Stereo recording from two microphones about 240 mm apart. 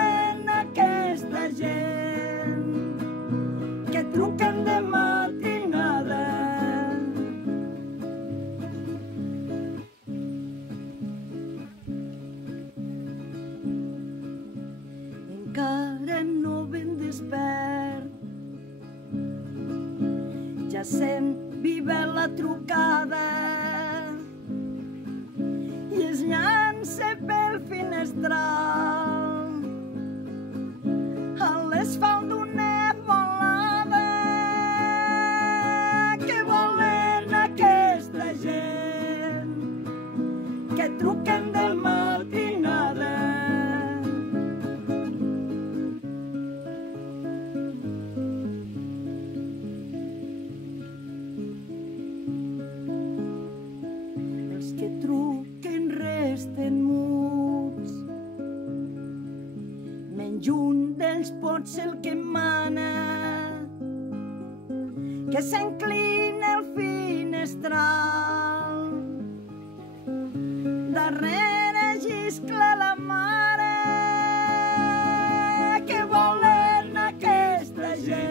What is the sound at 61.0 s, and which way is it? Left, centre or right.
Music, right.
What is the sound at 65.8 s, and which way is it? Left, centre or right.
Music, right.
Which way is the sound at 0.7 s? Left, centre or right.
Right.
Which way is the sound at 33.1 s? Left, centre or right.
Right.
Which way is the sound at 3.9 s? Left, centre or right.
Right.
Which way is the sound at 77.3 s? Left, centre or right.
Right.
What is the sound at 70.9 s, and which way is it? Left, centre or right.
Music, right.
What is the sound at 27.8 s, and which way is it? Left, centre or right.
Music, right.